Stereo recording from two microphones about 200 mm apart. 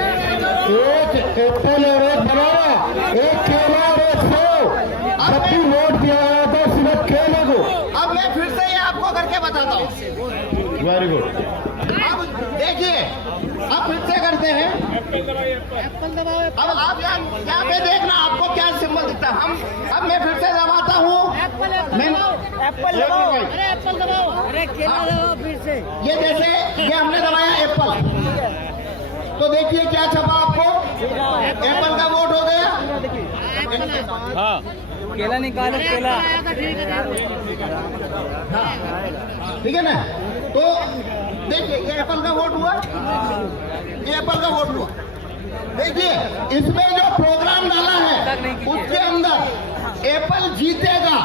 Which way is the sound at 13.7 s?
50° left (ahead or behind).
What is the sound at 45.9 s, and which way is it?
A man's voice, 55° left (ahead or behind).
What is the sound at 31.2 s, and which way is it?
Speech, 30° left (ahead or behind).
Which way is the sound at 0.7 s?
60° left (ahead or behind).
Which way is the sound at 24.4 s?
35° left (ahead or behind).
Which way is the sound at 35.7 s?
45° right (ahead or behind).